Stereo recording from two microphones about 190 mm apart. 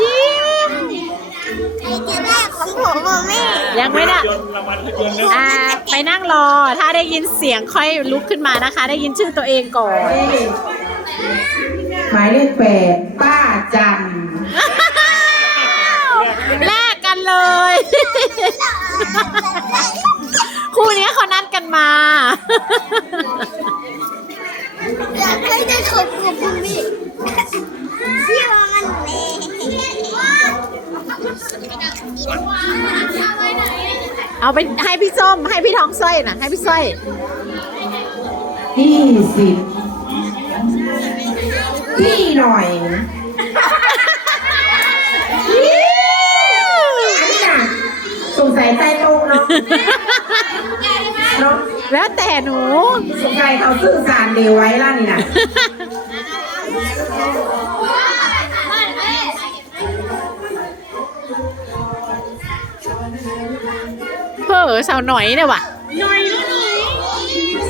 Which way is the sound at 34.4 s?
10° left (ahead or behind).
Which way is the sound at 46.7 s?
Centre (ahead or behind).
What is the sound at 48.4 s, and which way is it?
Music, 55° left (ahead or behind).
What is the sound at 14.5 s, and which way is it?
Music, 5° left (ahead or behind).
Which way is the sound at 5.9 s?
5° right (ahead or behind).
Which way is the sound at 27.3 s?
45° left (ahead or behind).